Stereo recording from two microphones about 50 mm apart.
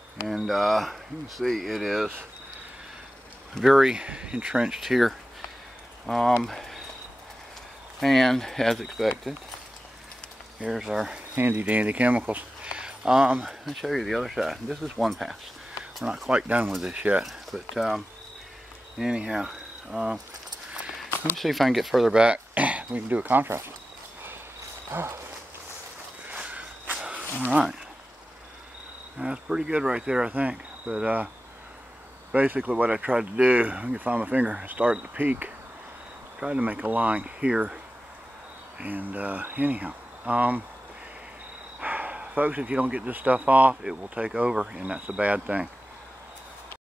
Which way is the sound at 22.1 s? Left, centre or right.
Right.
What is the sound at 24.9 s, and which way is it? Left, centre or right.
Speech, right.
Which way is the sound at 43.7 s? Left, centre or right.
Centre.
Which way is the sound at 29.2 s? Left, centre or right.
Centre.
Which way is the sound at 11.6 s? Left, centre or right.
Right.